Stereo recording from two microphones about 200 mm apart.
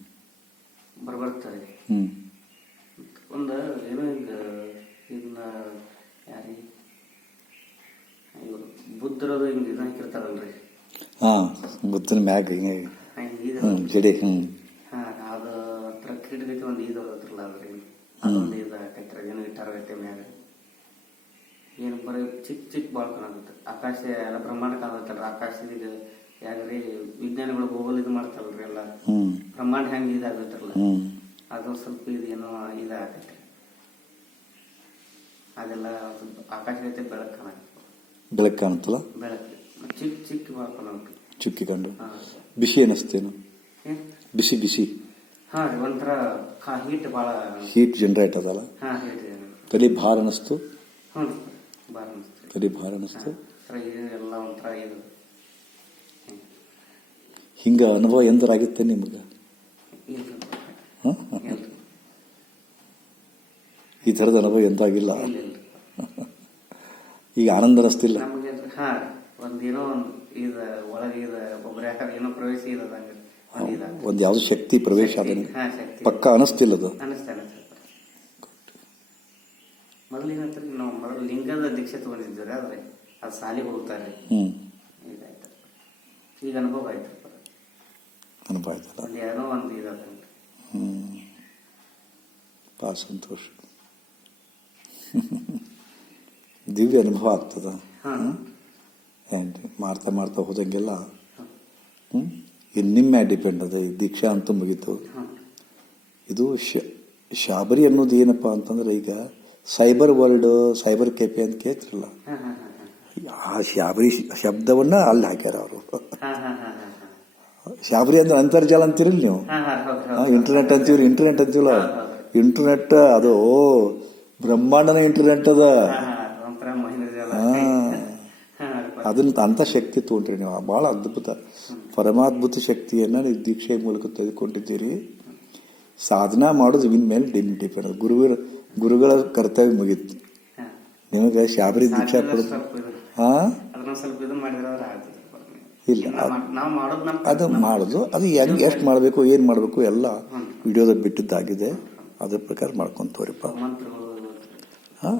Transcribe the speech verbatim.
ಬರ್ಬರ್ತಾರೆ. ಒಂದು ಏನೋ ಈಗ ಇದನ್ನ ಯಾರಿ ಇವರು ಬುದ್ಧರದ ಹಿಂಗ ಇದನ್ನ ಹಾಕಿರ್ತಾರಲ್ರಿ, ಹಾ ಬುದ್ಧನ ಮ್ಯಾಗ ಹಿಂಗ ಜಡಿ, ಹ್ಮ್ ಹಾ ಅದು ಹತ್ರ ಕಿಟಕೈತಿ ಒಂದು ಇದು ಹತ್ರಲ್ಲ ಅದ್ರಿ, ಅದೊಂದು ಇದು ಹಾಕೈತ್ರ ಏನೋ ಇಟ್ಟಾರೈತೆ ಮ್ಯಾಗ. ಏನು ಬರೀ ಚಿಕ್ಕ ಚಿಕ್ಕ ಬಾಳ್ ಕಾಣತ್ತೆ. ಆಕಾಶ ಎಲ್ಲ ಬ್ರಹ್ಮಾಂಡ ಕಾಣತ್ತಲ್ರಿ. ಆಕಾಶದ ಯಾಕ್ರಿ ವಿಜ್ಞಾನಿಗಳು ಗೋಗಲ್ ಇದು ಮಾಡ್ತಾರಲ್ರಿ ಎಲ್ಲ, ಬ್ರಹ್ಮಾಂಡ ಹೆಂಗ ಇದಾಗತ್ತಲ್ಲ, ಅದು ಸ್ವಲ್ಪ ಇದೇನೋ ಇದಾಗೈತಿ. ಅದೆಲ್ಲ ಆಕಾಶದೈತೆ ಬೆಳಕು ಕಾಣತ್ತೆ. ಬೆಳಕು ಕಾಣುತ್ತಲ್ಲ, ಬೆಳಕು ಚಿಕ್ಕ ಚಿಕ್ಕ ಬಾಳ್ ಕಾಣತ್ತೆ. ಚುಕ್ಕಿ ಕಂಡು ಬಿಸಿ ಅನಿಸ್ತೇನು? ಬಿಸಿ ಬಿಸಿ ಹಾ ರೀ, ಒಂಥರ ಹೀಟ್ ಬಾಳ ಹೀಟ್ ಜನರೇಟ್ ಅದಲ್ಲ. ಹಾ ಹೀಟ್ ತಲೆ ಭಾರ ಅನಿಸ್ತು. ಹ್ಞೂ ಭಾರ ಅನಿಸ್ತು. ತಲೆ ಭಾರ ಅನಿಸ್ತು. ಎಲ್ಲ ಒಂಥರ ಇದು ಹಿಂಗ ಅನುಭವ ಎಂದರಾಗಿತ್ತೆ ನಿಮ್ಗ? ಈ ತರದ ಅನುಭವ ಎಂದಾಗಿಲ್ಲ. ಈಗ ಆನಂದ ಅನಿಸ್ತಿಲ್ಲ ನಮಗೆ. ಹಾ ಒಂದೇನೋ ಒಂದು ಇದ ಒಳಗೆ ಇದ ಒಬ್ಬರ ಯಾಕಂದ್ರೆ ಏನೋ ಪ್ರವೇಶ ಇರೋದಂಗ ಒಂದ್ ಯಾವ್ದು ಶಕ್ತಿ ಪ್ರವೇಶ ಆದ ಪಕ್ಕ ಅನಿಸ್ತಿಲ್ಲ. ಅದು ಅನಿಸ್ತಾ ಮೊದಲು ಏನಂತಾರೆ, ನಾವು ಮೊದಲು ಲಿಂಗದ ದೀಕ್ಷೆ ತಗೊಂಡಿದ್ದೀವಿ, ಆದ್ರೆ ಅದು ಸಾಲಿಗೆ ಹೋಗ್ತಾರೆ. ಇದಾಯ್ತು, ಈಗ ಅನುಭವ ಆಯ್ತು. ಅನುಭವ ಆಯ್ತಲ್ಲ, ಒಂದು ಏನೋ ಒಂದು ಇದಾದ. ಹ್ಮ್ ಬಹಳ ಸಂತೋಷ. ದಿವ್ಯ ಅನುಭವ ಆಗ್ತದ. ಏನ್ರಿ ಮಾಡ್ತಾ ಮಾಡ್ತಾ ಹೋದಂಗೆಲ್ಲ ಹ್ಮ್ ಇದು ನಿಮ್ಮ ಡಿಪೆಂಡ್ ಅದ. ಈ ದೀಕ್ಷಾ ಅಂತೂ ಮುಗೀತು. ಇದು ಶಾಬರಿ ಅನ್ನೋದು ಏನಪ್ಪಾ ಅಂತಂದ್ರೆ, ಈಗ ಸೈಬರ್ ವರ್ಲ್ಡ್ ಸೈಬರ್ ಕೆಫೆ ಅಂತ ಕೇಳ್ತಿರಲ್ಲ, ಆ ಶಾಬರಿ ಶಬ್ದವನ್ನ ಅಲ್ಲಿ ಹಾಕ್ಯಾರ ಅವರು. ಶಾಬರಿ ಅಂದ್ರೆ ಅಂತರ್ಜಾಲ ಅಂತೀರಲ್ಲ ನೀವು, ಇಂಟರ್ನೆಟ್ ಅಂತೀವ್ರಿ. ಇಂಟರ್ನೆಟ್ ಅಂತೀವಲ್ಲ, ಇಂಟರ್ನೆಟ್ ಅದು ಬ್ರಹ್ಮಾಂಡನ ಇಂಟರ್ನೆಟ್ ಅದ. ಅದನ್ನ ಅಂತ ಶಕ್ತಿ ತಗೊಂಡ್ರಿ ನೀವು. ಬಹಳ ಅದ್ಭುತ ಪರಮಾದ್ಭುತ ಶಕ್ತಿಯನ್ನ ನೀವು ದೀಕ್ಷೆಯ ಮೂಲಕ ತೆಗೆದುಕೊಂಡಿದ್ದೀರಿ. ಸಾಧನಾ ಮಾಡೋದು ಇನ್ ಮೇಲೆ ಡಿಮ್ ಡಿಪೆಂಡ್. ಗುರುಗಳ ಗುರುಗಳ ಕರ್ತವ್ಯ ಮುಗಿತು. ನಿಮಗೆ ಶಾಬರಿ ದೀಕ್ಷಾ ಕೊಡೋದು ಹಾ ಇಲ್ಲ, ಅದು ಮಾಡೋದು ಅದು ಹೆಂಗ್ ಎಷ್ಟು ಮಾಡಬೇಕು ಏನ್ ಮಾಡಬೇಕು ಎಲ್ಲ ವಿಡಿಯೋದಾಗ ಬಿಟ್ಟಿದ್ದಾಗಿದೆ. ಅದ್ರ ಪ್ರಕಾರ ಮಾಡ್ಕೊಂತವ್ರಿಪ್ಪ. ಹಾ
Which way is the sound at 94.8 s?
25° right (ahead or behind).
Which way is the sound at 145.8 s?
20° right (ahead or behind).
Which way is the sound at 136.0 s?
20° right (ahead or behind).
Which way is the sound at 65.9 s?
25° right (ahead or behind).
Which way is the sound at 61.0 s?
25° right (ahead or behind).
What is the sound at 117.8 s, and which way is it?
Speech, 20° right (ahead or behind).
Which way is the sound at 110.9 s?
20° right (ahead or behind).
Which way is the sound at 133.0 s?
20° right (ahead or behind).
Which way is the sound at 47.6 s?
20° right (ahead or behind).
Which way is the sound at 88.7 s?
20° right (ahead or behind).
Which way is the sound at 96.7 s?
20° right (ahead or behind).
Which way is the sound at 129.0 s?
20° right (ahead or behind).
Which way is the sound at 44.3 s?
25° right (ahead or behind).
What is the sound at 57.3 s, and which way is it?
A man's voice, 25° right (ahead or behind).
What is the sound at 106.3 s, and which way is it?
A man's voice, 20° right (ahead or behind).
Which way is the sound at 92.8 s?
25° right (ahead or behind).